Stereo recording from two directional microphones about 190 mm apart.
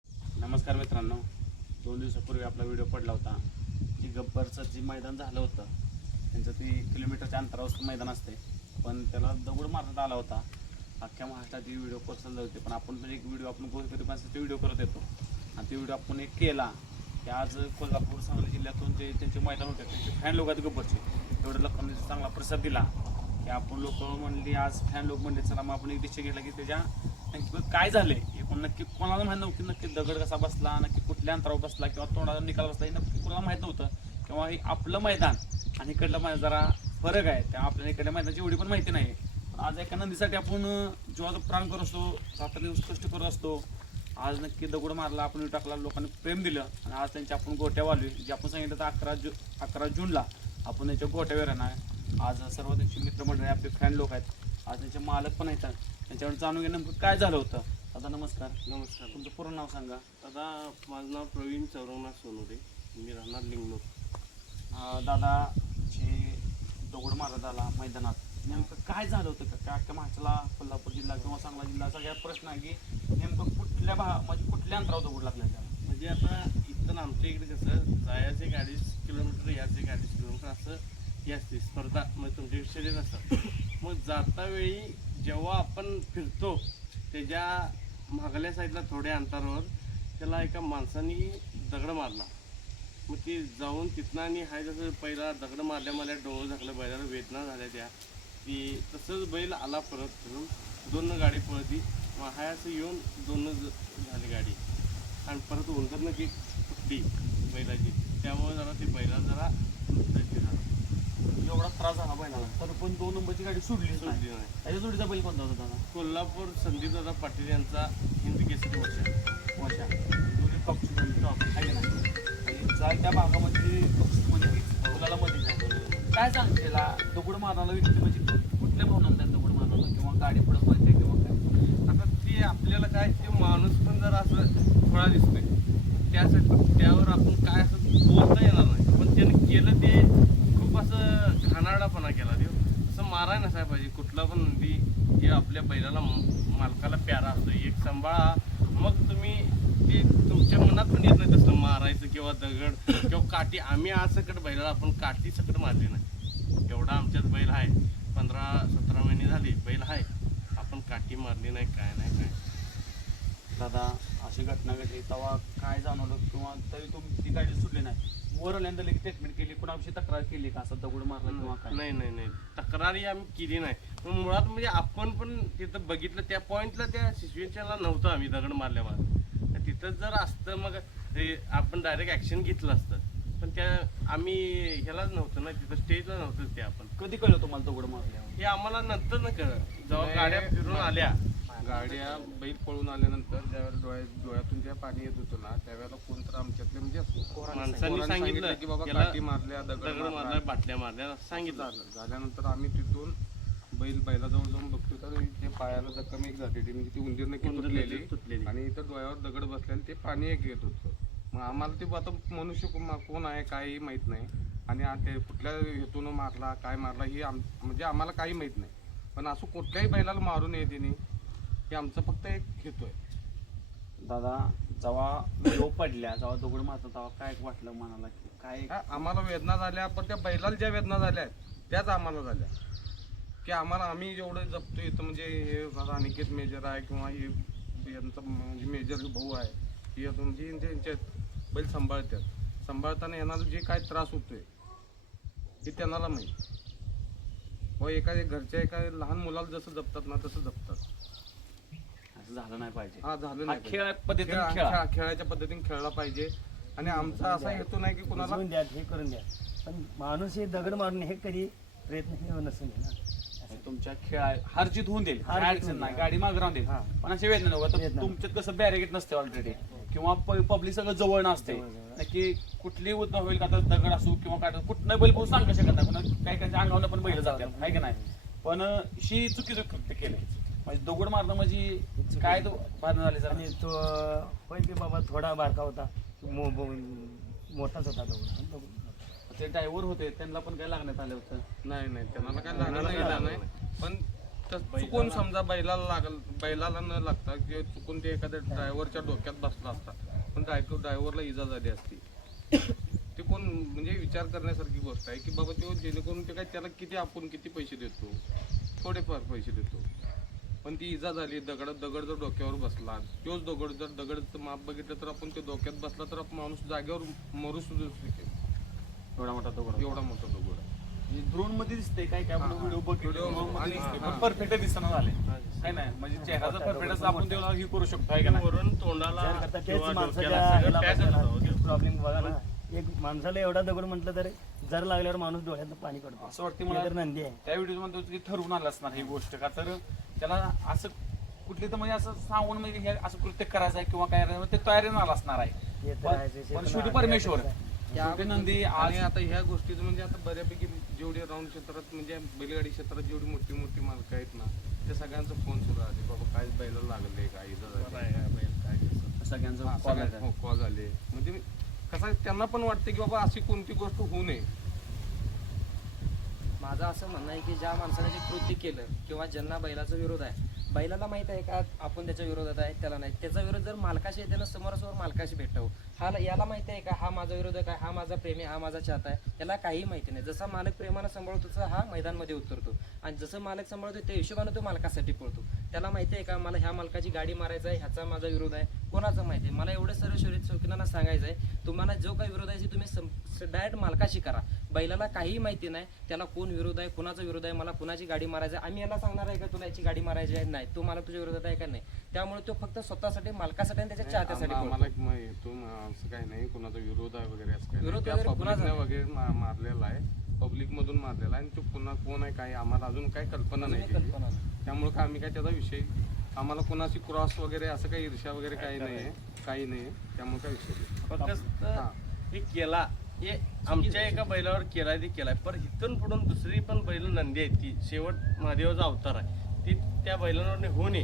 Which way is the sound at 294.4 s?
10° right (ahead or behind).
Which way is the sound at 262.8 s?
35° right (ahead or behind).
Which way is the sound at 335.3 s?
10° left (ahead or behind).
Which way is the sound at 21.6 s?
10° right (ahead or behind).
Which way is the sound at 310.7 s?
5° left (ahead or behind).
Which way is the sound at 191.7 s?
5° left (ahead or behind).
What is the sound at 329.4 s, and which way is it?
A man's voice, 15° left (ahead or behind).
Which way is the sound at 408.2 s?
10° right (ahead or behind).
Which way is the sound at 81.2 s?
5° right (ahead or behind).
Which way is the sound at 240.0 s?
5° left (ahead or behind).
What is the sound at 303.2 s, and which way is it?
A man's voice, 5° left (ahead or behind).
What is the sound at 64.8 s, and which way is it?
Speech, 5° right (ahead or behind).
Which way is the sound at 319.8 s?
5° left (ahead or behind).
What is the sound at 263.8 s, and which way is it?
Speech, 15° right (ahead or behind).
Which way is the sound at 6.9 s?
15° right (ahead or behind).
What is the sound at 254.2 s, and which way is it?
A man's voice, 10° left (ahead or behind).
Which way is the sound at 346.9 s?
15° right (ahead or behind).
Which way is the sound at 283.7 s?
5° left (ahead or behind).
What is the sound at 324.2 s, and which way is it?
Speech, 15° right (ahead or behind).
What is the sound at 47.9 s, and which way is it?
Speech, 10° right (ahead or behind).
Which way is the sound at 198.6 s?
5° left (ahead or behind).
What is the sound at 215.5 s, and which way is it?
A man's voice, 5° left (ahead or behind).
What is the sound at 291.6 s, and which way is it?
A man's voice, centre (ahead or behind).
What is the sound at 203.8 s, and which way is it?
A man's voice, 5° left (ahead or behind).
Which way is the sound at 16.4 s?
10° right (ahead or behind).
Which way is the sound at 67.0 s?
10° right (ahead or behind).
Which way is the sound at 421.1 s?
5° right (ahead or behind).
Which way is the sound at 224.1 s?
10° right (ahead or behind).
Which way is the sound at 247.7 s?
5° left (ahead or behind).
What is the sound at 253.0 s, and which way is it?
A man's voice, 10° left (ahead or behind).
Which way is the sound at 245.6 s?
5° left (ahead or behind).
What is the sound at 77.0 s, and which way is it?
Speech, 5° right (ahead or behind).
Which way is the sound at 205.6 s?
5° left (ahead or behind).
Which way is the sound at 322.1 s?
5° right (ahead or behind).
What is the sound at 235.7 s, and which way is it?
A man's voice, 5° right (ahead or behind).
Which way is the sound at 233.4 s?
5° left (ahead or behind).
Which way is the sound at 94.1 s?
5° right (ahead or behind).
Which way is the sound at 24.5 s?
10° right (ahead or behind).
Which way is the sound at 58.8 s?
30° right (ahead or behind).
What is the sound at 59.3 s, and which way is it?
Speech, 10° right (ahead or behind).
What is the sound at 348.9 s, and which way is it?
Speech, centre (ahead or behind).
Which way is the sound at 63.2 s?
Centre (ahead or behind).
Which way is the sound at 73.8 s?
10° right (ahead or behind).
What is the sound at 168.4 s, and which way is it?
A man's voice, 10° right (ahead or behind).